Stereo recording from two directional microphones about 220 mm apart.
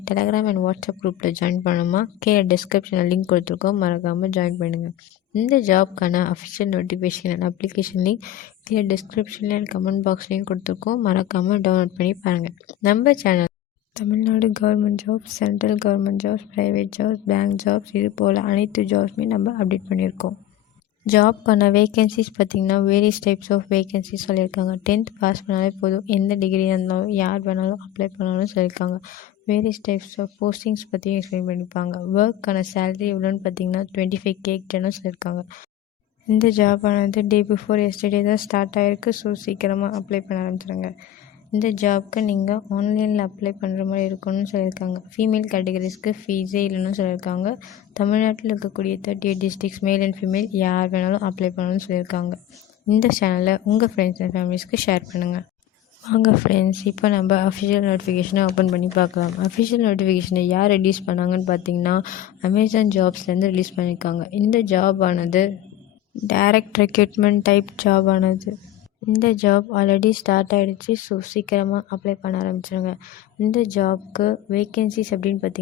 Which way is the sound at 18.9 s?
35° left (ahead or behind).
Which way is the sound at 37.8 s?
40° left (ahead or behind).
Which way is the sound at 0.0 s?
40° left (ahead or behind).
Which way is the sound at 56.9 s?
40° left (ahead or behind).